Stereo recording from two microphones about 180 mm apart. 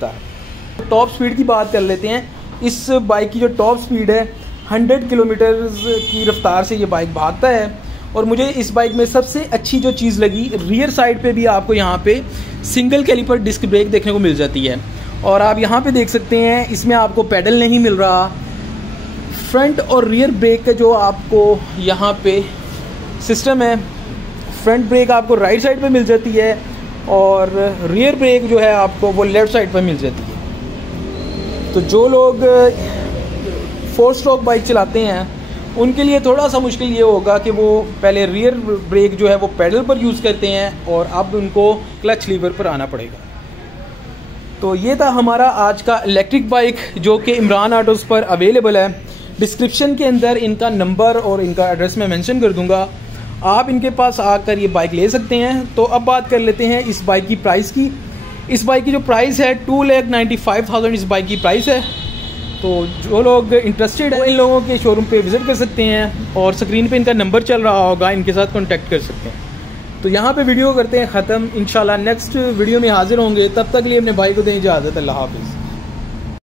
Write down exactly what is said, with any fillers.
Top speed की बात कर लेते हैं। इस बाइक की जो टॉप स्पीड है हंड्रेड किलोमीटर की रफ्तार से ये बाइक भागता है। और मुझे इस बाइक में सबसे अच्छी जो चीज़ लगी, रियर साइड पे भी आपको यहाँ पे सिंगल कैलिपर डिस्क ब्रेक देखने को मिल जाती है। और आप यहाँ पे देख सकते हैं इसमें आपको पैडल नहीं मिल रहा। फ्रंट और रियर ब्रेक का जो आपको यहाँ पे सिस्टम है, फ्रंट ब्रेक आपको राइट साइड पे मिल जाती है और रियर ब्रेक जो है आपको वो लेफ़्ट साइड पर मिल जाती है। तो जो लोग फोर स्ट्रोक बाइक चलाते हैं उनके लिए थोड़ा सा मुश्किल ये होगा कि वो पहले रियर ब्रेक जो है वो पैडल पर यूज़ करते हैं और अब उनको क्लच लीवर पर आना पड़ेगा। तो ये था हमारा आज का इलेक्ट्रिक बाइक जो कि इमरान ऑटोज़ पर अवेलेबल है। डिस्क्रिप्शन के अंदर इनका नंबर और इनका एड्रेस मैं मेंशन कर दूंगा, आप इनके पास आकर ये बाइक ले सकते हैं। तो अब बात कर लेते हैं इस बाइक की प्राइस की। इस बाइक की जो प्राइस है to lakh ninety five thousand इस बाइक की प्राइस है। तो जो लोग इंटरेस्टेड हैं इन लोगों के शोरूम पे विज़िट कर सकते हैं और स्क्रीन पे इनका नंबर चल रहा होगा, इनके साथ कांटेक्ट कर सकते हैं। तो यहाँ पे वीडियो करते हैं ख़त्म। इंशाल्लाह नेक्स्ट वीडियो में हाजिर होंगे, तब तक के लिए अपने भाई को दें इजाज़त। अल्लाह हाफ़िज़।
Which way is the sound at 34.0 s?
20° left (ahead or behind).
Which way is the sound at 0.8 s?
10° left (ahead or behind).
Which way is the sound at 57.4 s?
15° left (ahead or behind).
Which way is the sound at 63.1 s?
10° left (ahead or behind).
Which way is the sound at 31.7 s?
25° right (ahead or behind).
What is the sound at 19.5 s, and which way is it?
Speech, 20° left (ahead or behind).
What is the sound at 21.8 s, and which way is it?
A man's voice, centre (ahead or behind).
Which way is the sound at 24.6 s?
15° right (ahead or behind).